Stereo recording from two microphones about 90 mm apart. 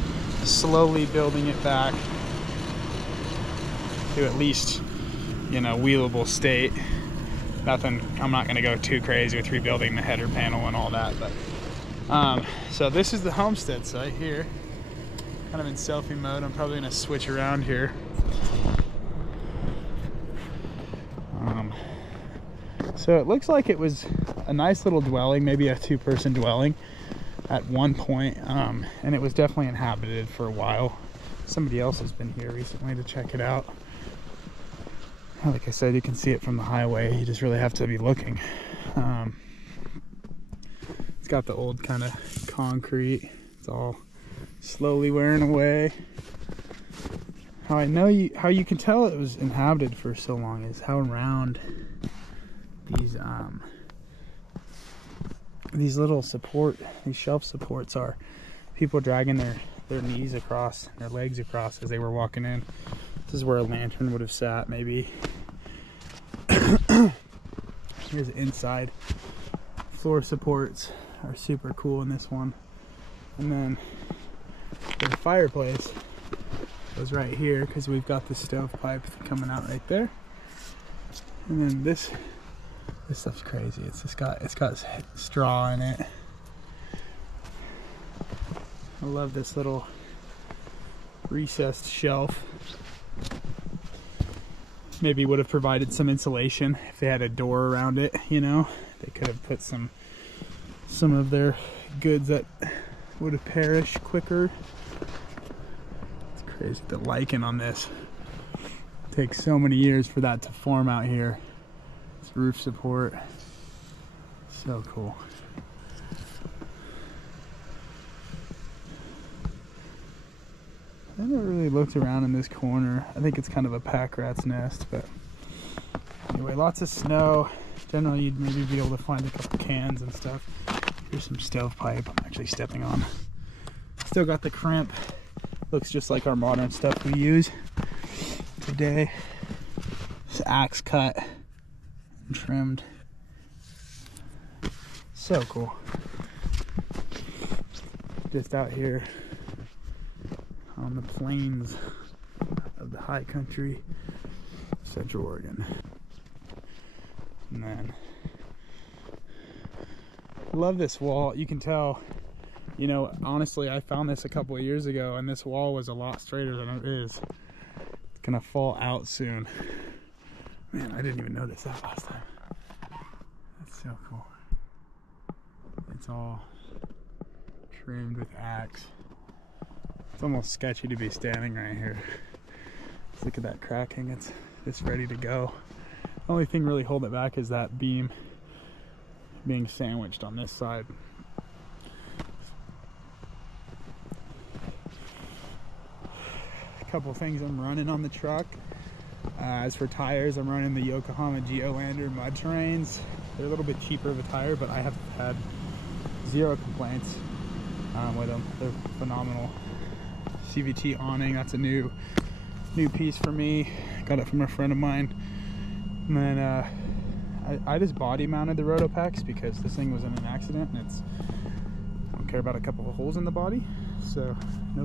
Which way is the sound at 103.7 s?
45° left (ahead or behind).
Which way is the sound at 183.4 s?
40° left (ahead or behind).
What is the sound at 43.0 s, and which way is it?
Speech, 40° left (ahead or behind).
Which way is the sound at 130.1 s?
Centre (ahead or behind).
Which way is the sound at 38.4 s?
30° left (ahead or behind).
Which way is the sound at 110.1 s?
55° right (ahead or behind).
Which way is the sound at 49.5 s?
40° left (ahead or behind).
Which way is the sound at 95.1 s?
30° left (ahead or behind).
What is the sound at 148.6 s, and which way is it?
Speech, 50° right (ahead or behind).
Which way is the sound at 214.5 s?
5° left (ahead or behind).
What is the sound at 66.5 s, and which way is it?
Throat clearing, 90° right.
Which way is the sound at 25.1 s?
15° right (ahead or behind).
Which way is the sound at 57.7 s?
30° right (ahead or behind).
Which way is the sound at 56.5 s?
5° left (ahead or behind).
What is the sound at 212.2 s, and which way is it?
Basketball bounce, centre (ahead or behind).